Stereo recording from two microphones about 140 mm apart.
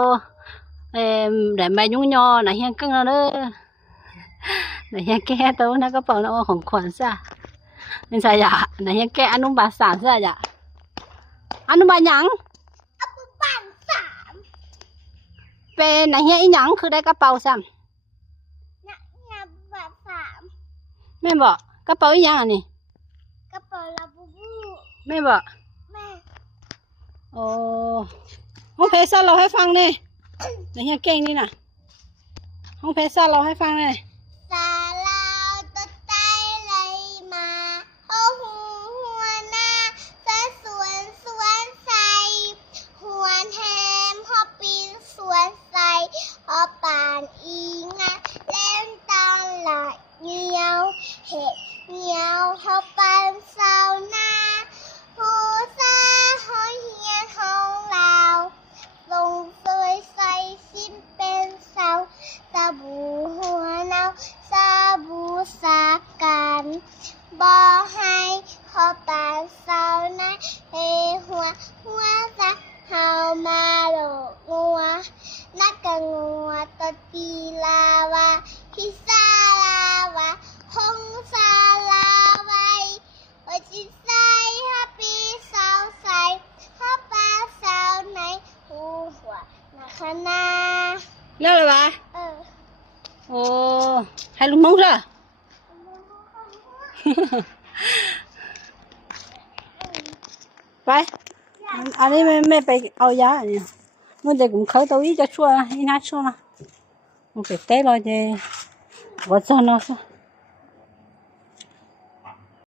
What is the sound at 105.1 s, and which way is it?
A woman's voice, centre (ahead or behind).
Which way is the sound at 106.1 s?
10° right (ahead or behind).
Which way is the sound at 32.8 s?
40° right (ahead or behind).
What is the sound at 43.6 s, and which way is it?
Child singing, 65° right (ahead or behind).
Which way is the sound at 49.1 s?
30° right (ahead or behind).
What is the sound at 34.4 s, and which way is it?
Child singing, 30° right (ahead or behind).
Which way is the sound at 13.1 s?
15° right (ahead or behind).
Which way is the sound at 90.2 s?
20° right (ahead or behind).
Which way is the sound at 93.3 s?
90° right.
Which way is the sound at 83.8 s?
90° right.